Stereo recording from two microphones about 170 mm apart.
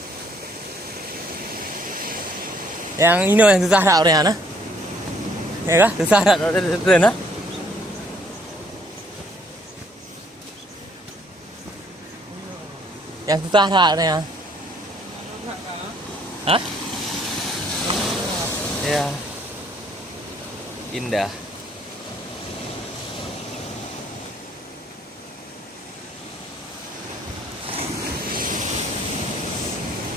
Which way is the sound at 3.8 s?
20° right (ahead or behind).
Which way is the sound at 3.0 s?
10° right (ahead or behind).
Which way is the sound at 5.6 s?
15° right (ahead or behind).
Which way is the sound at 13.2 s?
25° right (ahead or behind).